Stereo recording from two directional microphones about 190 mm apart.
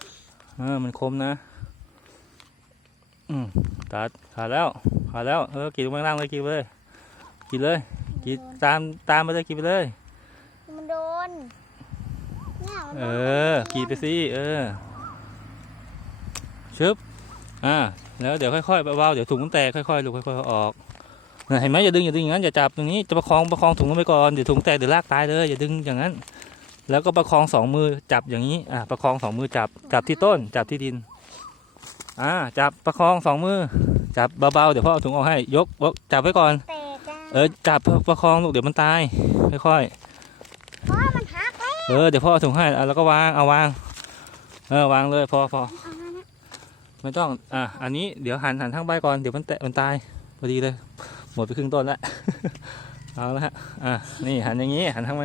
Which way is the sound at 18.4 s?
40° left (ahead or behind).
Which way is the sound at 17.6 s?
35° left (ahead or behind).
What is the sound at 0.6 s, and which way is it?
Speech, 15° left (ahead or behind).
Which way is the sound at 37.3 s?
25° left (ahead or behind).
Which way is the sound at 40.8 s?
Centre (ahead or behind).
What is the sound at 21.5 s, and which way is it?
A man's voice, 20° left (ahead or behind).